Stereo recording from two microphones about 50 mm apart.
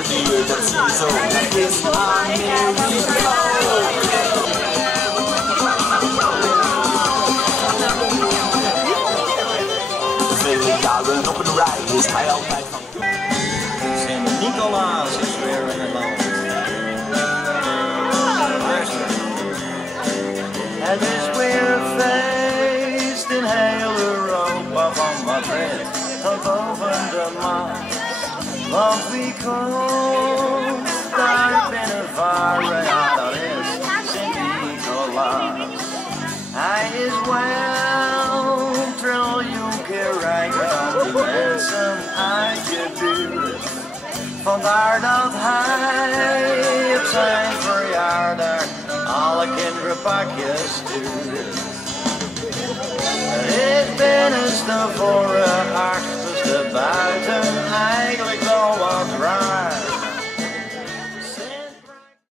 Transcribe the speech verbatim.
Hij altijd van. Sint Nicolaas is weer in het land. Luister. Het is weer feest in heel Europa van Madrid tot boven de maat. Want wie komt daar binnen varen? Ja, dat is Sint Nicolaas. Hij is wel triljoen keer rijker dan de mensen uit je buurt. Vandaar dat hij op zijn verjaardag alle kinderen pakjes stuurt. Het binnenste voren, achterste buiten, eigenlijk wel wat raar.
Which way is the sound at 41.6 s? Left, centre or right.
Centre.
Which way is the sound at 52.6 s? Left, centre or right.
Centre.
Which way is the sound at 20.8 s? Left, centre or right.
Centre.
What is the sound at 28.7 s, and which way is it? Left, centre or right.
Music, centre.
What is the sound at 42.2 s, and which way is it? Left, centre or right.
Music, centre.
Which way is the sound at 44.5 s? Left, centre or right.
Centre.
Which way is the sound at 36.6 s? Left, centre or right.
Centre.